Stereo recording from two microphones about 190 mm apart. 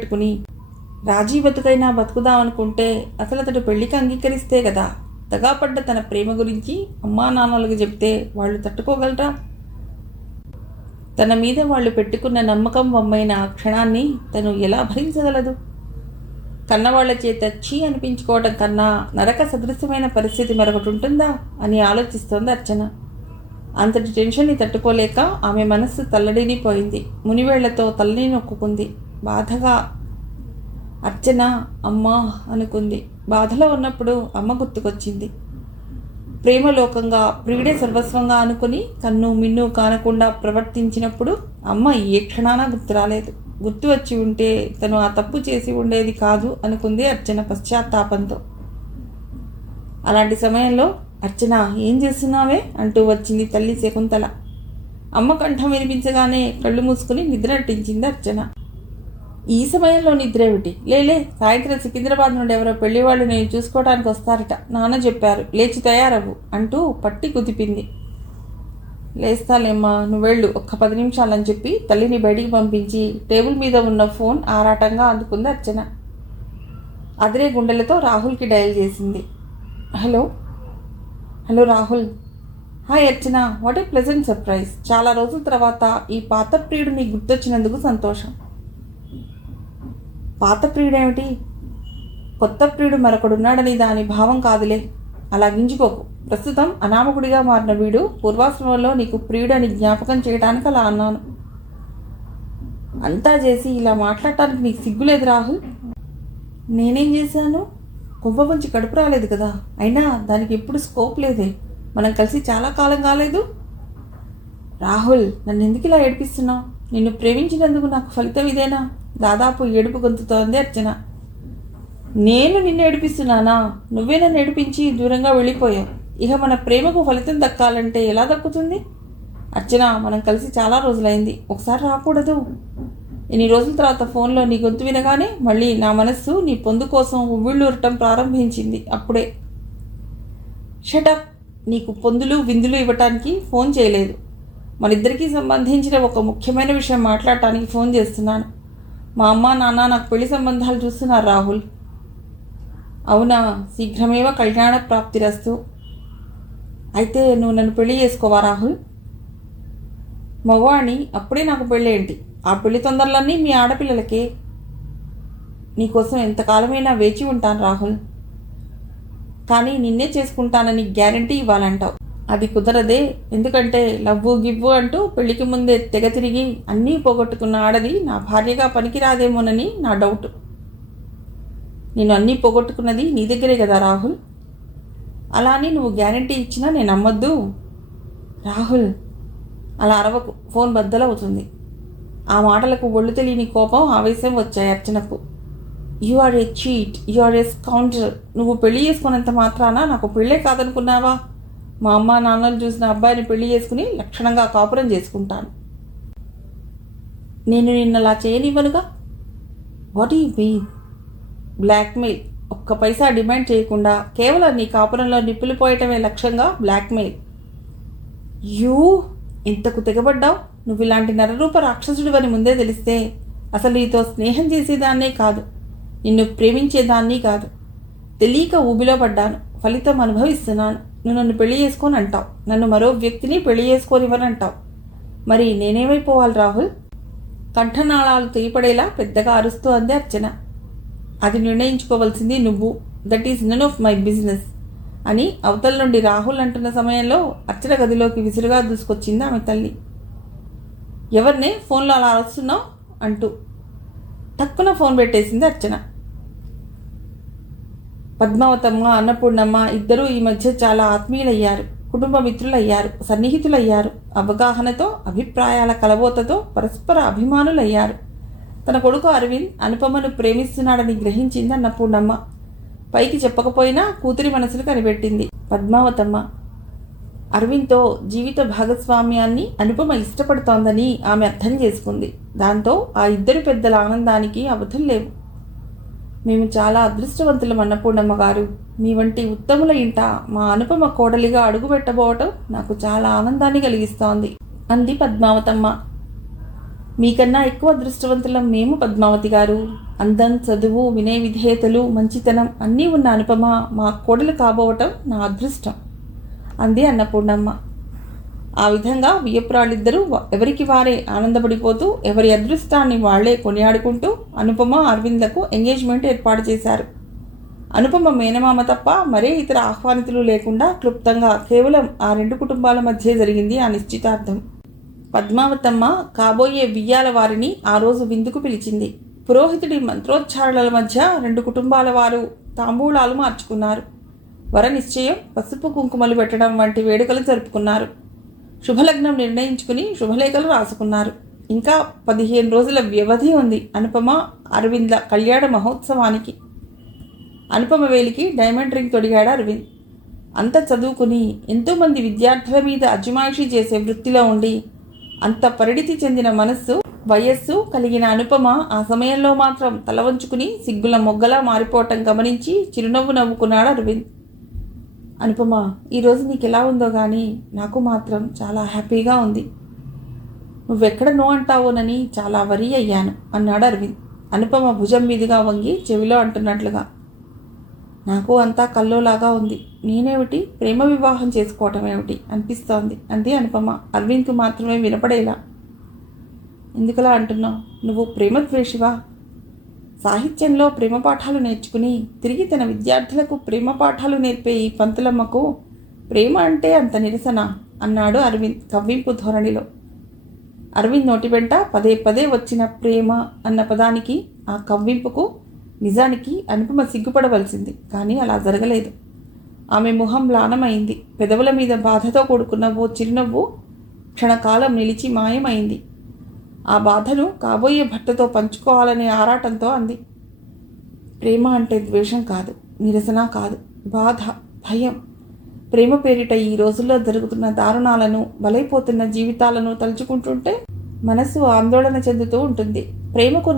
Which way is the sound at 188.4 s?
35° right (ahead or behind).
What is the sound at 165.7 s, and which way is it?
A woman's voice, 35° right (ahead or behind).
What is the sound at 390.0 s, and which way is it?
Speech, 35° right (ahead or behind).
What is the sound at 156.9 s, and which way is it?
A woman's voice, 35° right (ahead or behind).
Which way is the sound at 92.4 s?
35° right (ahead or behind).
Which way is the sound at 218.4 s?
35° right (ahead or behind).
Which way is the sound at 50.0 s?
40° right (ahead or behind).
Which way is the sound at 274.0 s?
35° right (ahead or behind).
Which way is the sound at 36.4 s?
35° right (ahead or behind).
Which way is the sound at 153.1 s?
35° right (ahead or behind).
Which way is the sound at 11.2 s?
35° right (ahead or behind).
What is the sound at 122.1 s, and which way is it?
A woman's voice, 35° right (ahead or behind).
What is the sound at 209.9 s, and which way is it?
Speech, 35° right (ahead or behind).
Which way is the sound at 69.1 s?
35° right (ahead or behind).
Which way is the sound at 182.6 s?
35° right (ahead or behind).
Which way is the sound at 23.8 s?
40° right (ahead or behind).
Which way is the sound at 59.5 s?
35° right (ahead or behind).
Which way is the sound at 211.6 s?
35° right (ahead or behind).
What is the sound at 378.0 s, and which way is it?
Speech, 35° right (ahead or behind).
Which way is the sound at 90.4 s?
35° right (ahead or behind).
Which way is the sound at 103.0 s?
35° right (ahead or behind).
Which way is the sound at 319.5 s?
35° right (ahead or behind).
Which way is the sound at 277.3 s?
35° right (ahead or behind).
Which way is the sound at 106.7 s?
35° right (ahead or behind).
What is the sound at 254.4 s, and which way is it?
Speech, 35° right (ahead or behind).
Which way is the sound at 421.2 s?
35° right (ahead or behind).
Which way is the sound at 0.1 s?
35° right (ahead or behind).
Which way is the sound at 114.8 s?
35° right (ahead or behind).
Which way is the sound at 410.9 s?
35° right (ahead or behind).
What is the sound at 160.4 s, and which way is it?
A woman's voice, 35° right (ahead or behind).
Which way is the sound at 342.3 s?
35° right (ahead or behind).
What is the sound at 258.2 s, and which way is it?
Speech, 35° right (ahead or behind).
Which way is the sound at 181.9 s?
35° right (ahead or behind).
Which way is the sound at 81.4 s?
35° right (ahead or behind).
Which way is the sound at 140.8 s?
35° right (ahead or behind).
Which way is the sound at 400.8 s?
35° right (ahead or behind).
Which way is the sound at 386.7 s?
35° right (ahead or behind).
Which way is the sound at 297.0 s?
35° right (ahead or behind).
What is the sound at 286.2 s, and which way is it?
A woman's voice, 35° right (ahead or behind).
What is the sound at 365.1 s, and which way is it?
Speech, 35° right (ahead or behind).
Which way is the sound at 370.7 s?
35° right (ahead or behind).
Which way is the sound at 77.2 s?
35° right (ahead or behind).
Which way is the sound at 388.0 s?
35° right (ahead or behind).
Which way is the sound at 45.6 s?
40° right (ahead or behind).